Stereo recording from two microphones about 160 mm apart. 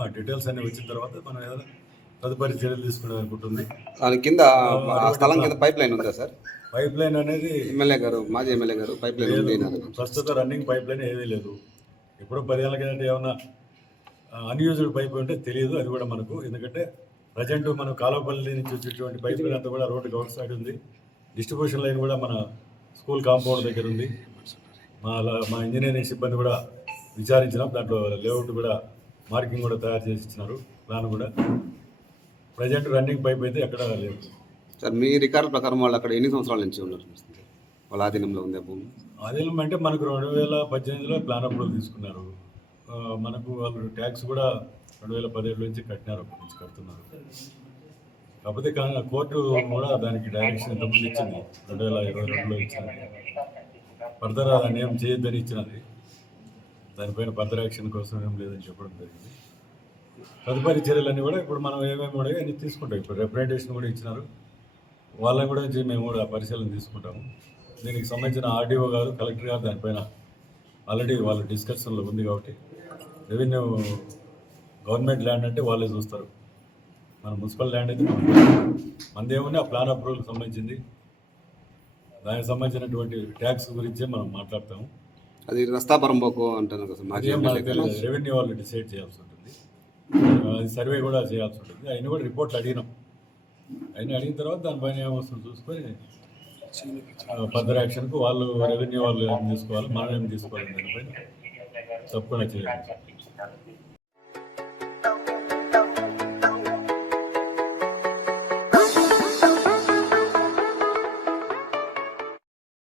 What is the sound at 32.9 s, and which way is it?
A man's voice, 10° left (ahead or behind).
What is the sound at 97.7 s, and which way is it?
A man's voice, 10° left (ahead or behind).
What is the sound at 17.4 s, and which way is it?
A man's voice, 10° left (ahead or behind).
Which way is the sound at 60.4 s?
5° left (ahead or behind).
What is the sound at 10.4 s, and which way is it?
A man's voice, centre (ahead or behind).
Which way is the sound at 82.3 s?
5° left (ahead or behind).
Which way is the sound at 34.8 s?
5° right (ahead or behind).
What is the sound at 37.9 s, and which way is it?
A man's voice, 5° right (ahead or behind).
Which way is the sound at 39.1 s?
10° left (ahead or behind).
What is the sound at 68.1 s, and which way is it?
A man's voice, 5° left (ahead or behind).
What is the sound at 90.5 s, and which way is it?
A man's voice, 10° left (ahead or behind).